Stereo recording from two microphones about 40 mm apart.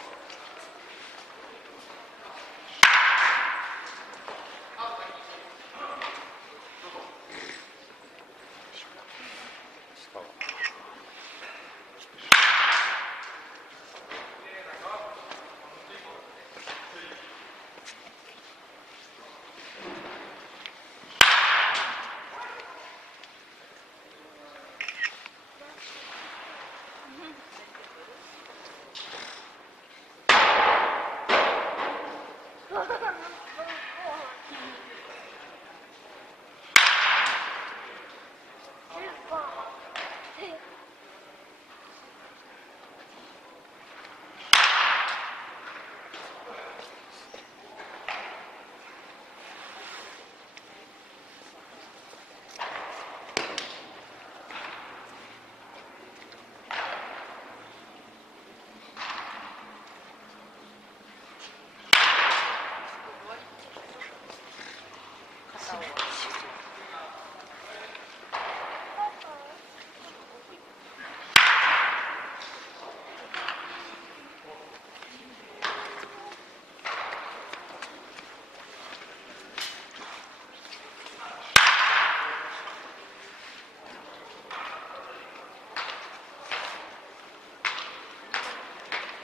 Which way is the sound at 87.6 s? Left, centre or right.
Left.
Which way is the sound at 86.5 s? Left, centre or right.
Centre.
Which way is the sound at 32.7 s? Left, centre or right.
Right.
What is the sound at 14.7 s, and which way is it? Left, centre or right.
Basketball bounce, centre.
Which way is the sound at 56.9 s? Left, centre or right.
Centre.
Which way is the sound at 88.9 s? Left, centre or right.
Left.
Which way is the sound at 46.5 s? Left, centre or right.
Centre.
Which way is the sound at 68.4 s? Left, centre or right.
Centre.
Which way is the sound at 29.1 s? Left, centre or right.
Left.